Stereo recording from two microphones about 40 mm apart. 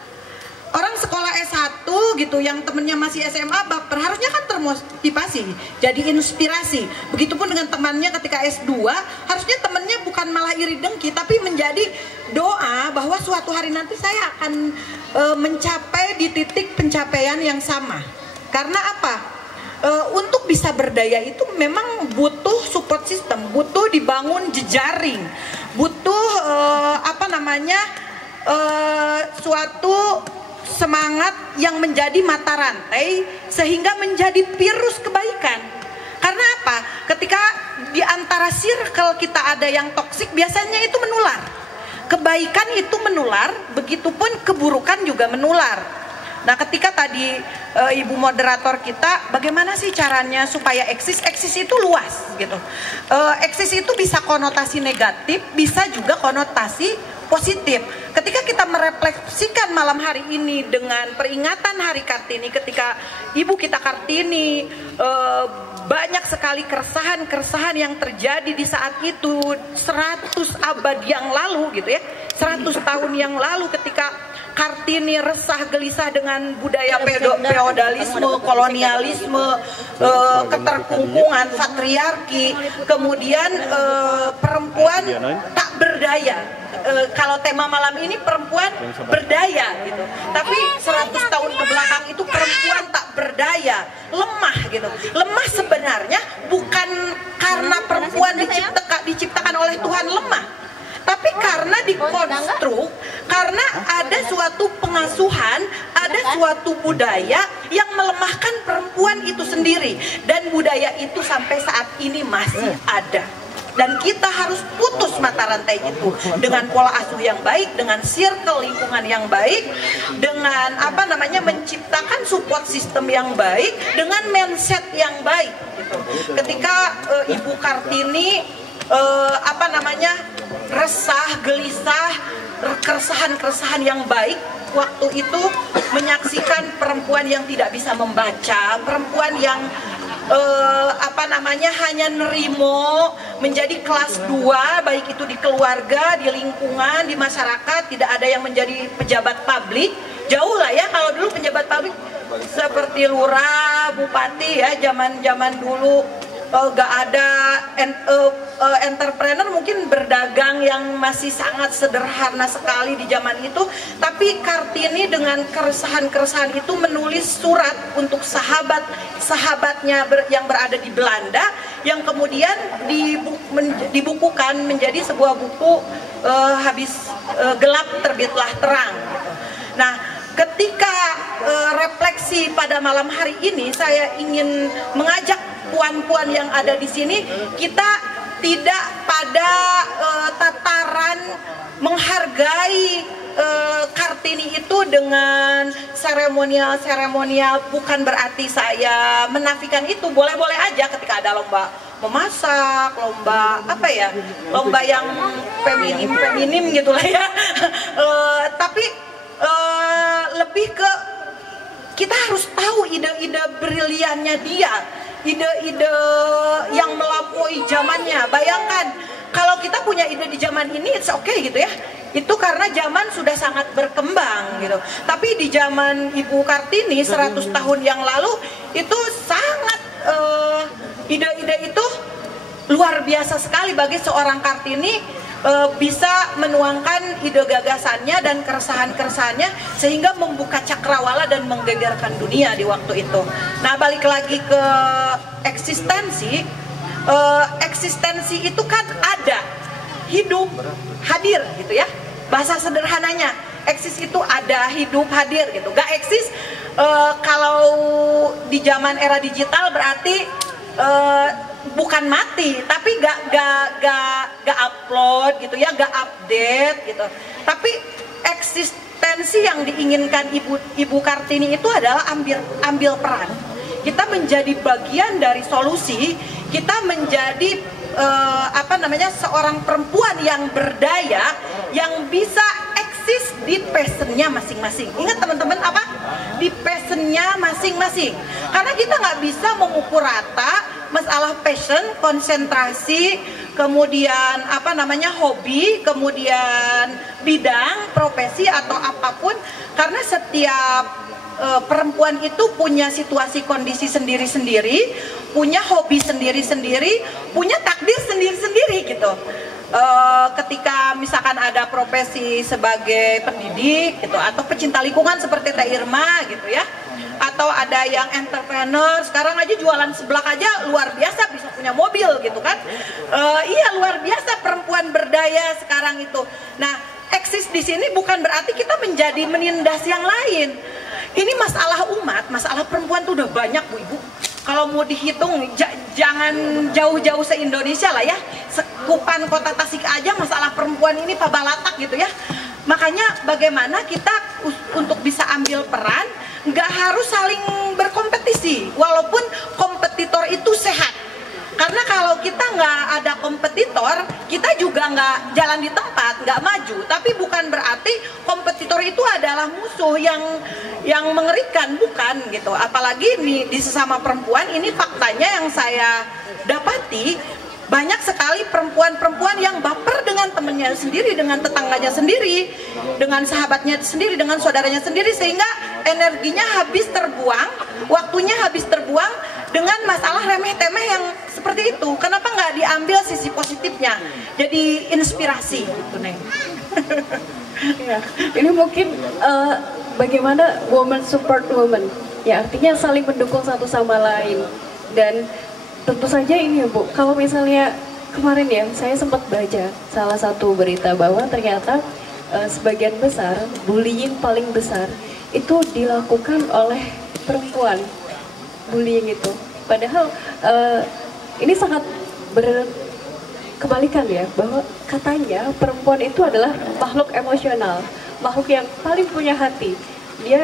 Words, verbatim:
Orang sekolah S satu gitu yang temennya masih S M A baper, harusnya kan termotivasi, jadi inspirasi. Begitupun dengan temannya ketika S dua, harusnya temennya bukan malah iri dengki, tapi menjadi doa bahwa suatu hari nanti saya akan e, mencapai di titik pencapaian yang sama. Karena apa? E, untuk bisa berdaya itu memang butuh support system, butuh dibangun jejaring, butuh e, apa namanya e, suatu semangat yang menjadi mata rantai sehingga menjadi virus kebaikan. Karena apa? Ketika di antara circle kita ada yang toksik, biasanya itu menular. Kebaikan itu menular, begitupun keburukan juga menular. Nah, ketika tadi e, ibu moderator kita, bagaimana sih caranya supaya eksis? Eksis itu luas gitu. E, eksis itu bisa konotasi negatif, bisa juga konotasi positif. Ketika kita merefleksikan malam hari ini dengan peringatan Hari Kartini, ketika ibu kita Kartini e, banyak sekali keresahan-keresahan yang terjadi di saat itu seratus abad yang lalu gitu ya, seratus tahun yang lalu, ketika Kartini resah gelisah dengan budaya feodalisme, kolonialisme, e, keterkungkungan, patriarki, kemudian e, perempuan tak berdaya. E, kalau tema malam ini perempuan berdaya gitu, tapi seratus tahun ke belakang itu perempuan tak berdaya, lemah gitu. Lemah sebenarnya bukan karena perempuan diciptakan, diciptakan oleh Tuhan lemah, tapi karena dikonstruk, karena ada suatu pengasuhan, ada suatu budaya yang melemahkan perempuan itu sendiri, dan budaya itu sampai saat ini masih ada. Dan kita harus putus mata rantai itu dengan pola asuh yang baik, dengan circle lingkungan yang baik, dengan apa namanya menciptakan support system yang baik, dengan mindset yang baik gitu. Ketika uh, Ibu Kartini uh, apa namanya resah, gelisah, keresahan-keresahan yang baik, waktu itu menyaksikan perempuan yang tidak bisa membaca, perempuan yang Uh, apa namanya hanya nerimo, menjadi kelas dua, baik itu di keluarga, di lingkungan, di masyarakat, tidak ada yang menjadi pejabat publik. Jauh lah ya, kalau dulu pejabat publik seperti lurah, bupati ya, zaman-zaman dulu uh, gak ada en, uh, uh, entrepreneur, mungkin berdagang yang masih sangat sederhana sekali di zaman itu. Tapi Kartini dengan keresahan-keresahan itu menulis surat untuk sahabat sahabatnya ber, yang berada di Belanda, yang kemudian dibu, men, dibukukan menjadi sebuah buku uh, habis uh, gelap terbitlah terang. Nah, ketika uh, refleksi pada malam hari ini, saya ingin mengajak puan-puan yang ada di sini, kita tidak pada uh, tataran menghargai uh, Kartini itu dengan seremonial-seremonial, bukan berarti saya menafikan itu, boleh-boleh aja ketika ada lomba memasak, lomba apa ya, lomba yang feminim-feminim gitulah ya, uh, tapi uh, lebih ke Kita harus tahu ide-ide briliannya dia, ide-ide yang melampaui zamannya. Bayangkan kalau kita punya ide di zaman ini, it's okay gitu ya. Itu karena zaman sudah sangat berkembang gitu. Tapi di zaman Ibu Kartini seratus tahun yang lalu itu sangat uh, ide-ide itu luar biasa sekali bagi seorang Kartini, uh, bisa menuangkan ide gagasannya dan keresahan-keresahannya sehingga membuka cakrawala dan menggegerkan dunia di waktu itu. Nah, balik lagi ke eksistensi, uh, eksistensi itu kan ada, hidup, hadir gitu ya. Bahasa sederhananya, eksis itu ada, hidup, hadir gitu. Gak eksis uh, kalau di zaman era digital berarti uh, bukan mati, tapi gak gak gak gak upload gitu ya, gak update gitu. Tapi eksistensi yang diinginkan Ibu Ibu Kartini itu adalah ambil ambil peran. Kita menjadi bagian dari solusi, kita menjadi Uh, apa namanya seorang perempuan yang berdaya yang bisa eksis di passionnya masing-masing. Ingat teman-teman apa? Di passionnya masing-masing. Karena kita nggak bisa mengukur rata masalah passion, konsentrasi, kemudian apa namanya hobi, kemudian bidang, profesi atau apapun. Karena setiap uh, perempuan itu punya situasi kondisi sendiri-sendiri, punya hobi sendiri-sendiri, punya takdir sendiri-sendiri gitu. E, ketika misalkan ada profesi sebagai pendidik gitu, atau pecinta lingkungan seperti Teh Irma gitu ya, atau ada yang entrepreneur, sekarang aja jualan seblak aja luar biasa, bisa punya mobil gitu kan. E, iya luar biasa perempuan berdaya sekarang itu. Nah, eksis di sini bukan berarti kita menjadi menindas yang lain. Ini masalah umat, masalah perempuan tuh udah banyak Bu Ibu. Kalau mau dihitung, jangan jauh-jauh se-Indonesia lah ya. Sekupan kota Tasik aja masalah perempuan ini pabalatak gitu ya. Makanya bagaimana kita untuk bisa ambil peran, nggak harus saling berkompetisi. Walaupun kompetitor itu sehat. Karena kalau kita nggak ada kompetitor, kita juga nggak jalan di tempat, nggak maju. Tapi bukan berarti kompetitor itu adalah musuh yang yang mengerikan, bukan gitu. Apalagi di, di sesama perempuan, ini faktanya yang saya dapati, banyak sekali perempuan-perempuan yang baper dengan temennya sendiri, dengan tetangganya sendiri, dengan sahabatnya sendiri, dengan saudaranya sendiri, sehingga energinya habis terbuang, waktunya habis terbuang dengan masalah remeh-temeh yang seperti itu. Kenapa nggak diambil sisi positifnya, jadi inspirasi gitu, Neng? Ya, ini mungkin uh, bagaimana woman support woman, ya artinya saling mendukung satu sama lain. Dan tentu saja ini ya Bu, kalau misalnya kemarin ya saya sempat baca salah satu berita bahwa ternyata uh, sebagian besar bullying paling besar itu dilakukan oleh perempuan, bullying itu. Padahal uh, ini sangat berkebalikan ya, bahwa katanya perempuan itu adalah makhluk emosional, makhluk yang paling punya hati. Dia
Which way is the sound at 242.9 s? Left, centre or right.
Centre.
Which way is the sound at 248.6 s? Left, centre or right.
Centre.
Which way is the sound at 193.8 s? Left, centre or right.
Centre.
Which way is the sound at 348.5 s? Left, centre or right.
Centre.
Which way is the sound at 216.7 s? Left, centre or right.
Centre.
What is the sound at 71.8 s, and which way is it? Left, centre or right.
A woman's voice, right.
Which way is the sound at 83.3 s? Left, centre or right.
Centre.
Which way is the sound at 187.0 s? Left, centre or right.
Centre.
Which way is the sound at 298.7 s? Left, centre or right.
Centre.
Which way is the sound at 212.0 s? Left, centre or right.
Centre.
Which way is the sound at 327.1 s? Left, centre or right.
Right.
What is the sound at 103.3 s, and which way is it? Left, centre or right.
A woman's voice, centre.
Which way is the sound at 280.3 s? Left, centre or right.
Centre.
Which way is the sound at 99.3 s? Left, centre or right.
Centre.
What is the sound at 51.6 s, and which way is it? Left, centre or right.
A woman's voice, centre.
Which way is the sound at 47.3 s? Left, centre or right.
Centre.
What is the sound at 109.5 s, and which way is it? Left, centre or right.
A woman's voice, centre.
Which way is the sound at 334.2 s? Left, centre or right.
Centre.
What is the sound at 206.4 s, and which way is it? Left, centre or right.
Speech, centre.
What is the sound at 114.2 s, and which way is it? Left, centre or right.
A woman's voice, centre.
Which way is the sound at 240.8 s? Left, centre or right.
Centre.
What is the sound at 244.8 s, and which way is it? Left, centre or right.
Speech, centre.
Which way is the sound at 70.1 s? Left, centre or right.
Right.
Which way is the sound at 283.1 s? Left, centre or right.
Centre.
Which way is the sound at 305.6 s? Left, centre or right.
Right.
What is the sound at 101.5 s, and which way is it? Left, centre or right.
A woman's voice, centre.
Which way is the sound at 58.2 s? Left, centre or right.
Centre.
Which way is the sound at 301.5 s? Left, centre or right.
Centre.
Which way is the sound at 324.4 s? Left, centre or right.
Right.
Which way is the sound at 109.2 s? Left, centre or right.
Right.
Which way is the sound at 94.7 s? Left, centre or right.
Right.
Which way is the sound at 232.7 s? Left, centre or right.
Centre.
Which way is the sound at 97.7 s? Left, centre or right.
Centre.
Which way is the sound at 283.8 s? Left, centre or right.
Centre.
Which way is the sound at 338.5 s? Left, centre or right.
Centre.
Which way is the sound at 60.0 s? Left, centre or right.
Right.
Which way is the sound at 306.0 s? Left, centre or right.
Centre.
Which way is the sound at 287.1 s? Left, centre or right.
Centre.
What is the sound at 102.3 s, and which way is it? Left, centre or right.
A woman's voice, centre.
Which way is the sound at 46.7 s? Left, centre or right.
Centre.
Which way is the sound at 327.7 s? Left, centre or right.
Centre.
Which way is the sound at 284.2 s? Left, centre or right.
Centre.